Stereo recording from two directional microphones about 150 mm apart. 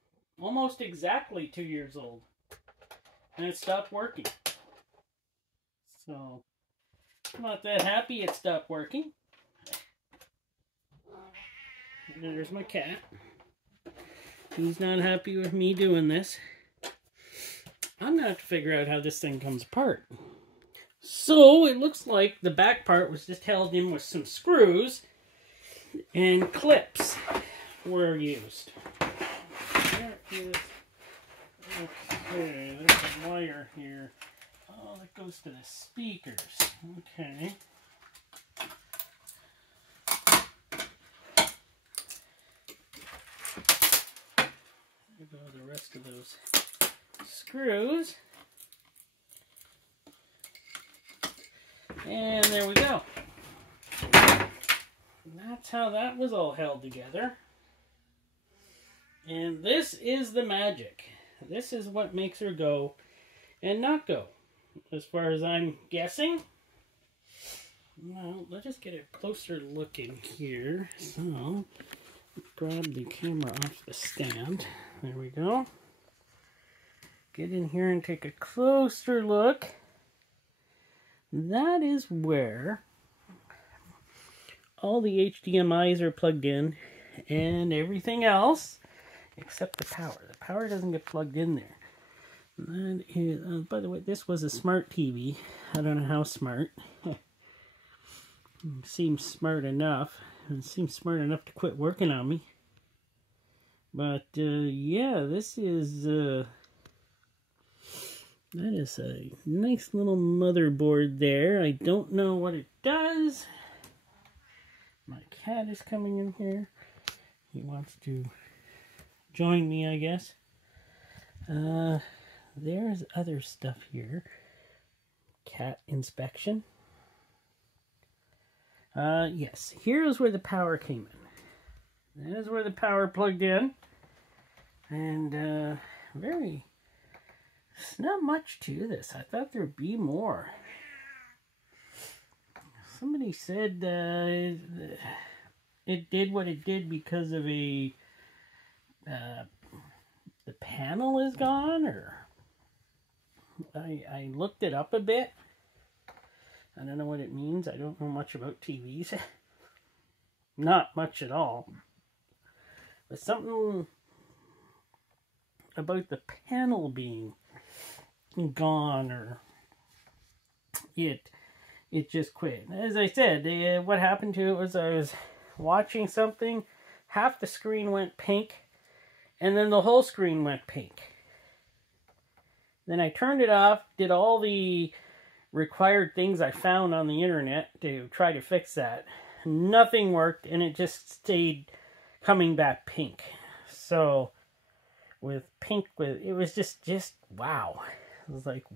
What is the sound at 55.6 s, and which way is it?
Speech, 35° right (ahead or behind).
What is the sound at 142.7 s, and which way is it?
Speech, 25° right (ahead or behind).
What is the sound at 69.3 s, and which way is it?
Speech, 80° right.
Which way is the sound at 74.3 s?
30° right (ahead or behind).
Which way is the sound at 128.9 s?
30° right (ahead or behind).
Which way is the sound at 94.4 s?
15° right (ahead or behind).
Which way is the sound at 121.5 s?
35° right (ahead or behind).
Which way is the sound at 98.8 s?
35° right (ahead or behind).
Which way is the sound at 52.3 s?
25° right (ahead or behind).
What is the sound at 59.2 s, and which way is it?
Speech, 40° right (ahead or behind).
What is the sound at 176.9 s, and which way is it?
Speech, 25° right (ahead or behind).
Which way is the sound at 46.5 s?
15° right (ahead or behind).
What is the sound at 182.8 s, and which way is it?
Speech, 20° right (ahead or behind).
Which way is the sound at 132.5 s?
25° right (ahead or behind).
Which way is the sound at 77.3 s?
15° right (ahead or behind).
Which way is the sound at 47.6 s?
30° right (ahead or behind).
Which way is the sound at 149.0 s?
25° right (ahead or behind).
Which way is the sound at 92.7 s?
30° right (ahead or behind).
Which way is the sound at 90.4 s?
20° right (ahead or behind).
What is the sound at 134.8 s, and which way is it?
Speech, 15° right (ahead or behind).